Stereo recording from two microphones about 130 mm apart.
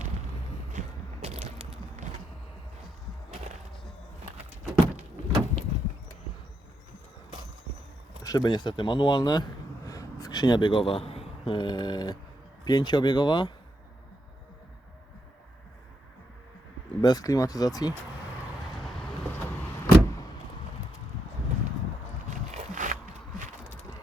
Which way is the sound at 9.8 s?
25° left (ahead or behind).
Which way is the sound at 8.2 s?
30° left (ahead or behind).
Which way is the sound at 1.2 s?
55° right (ahead or behind).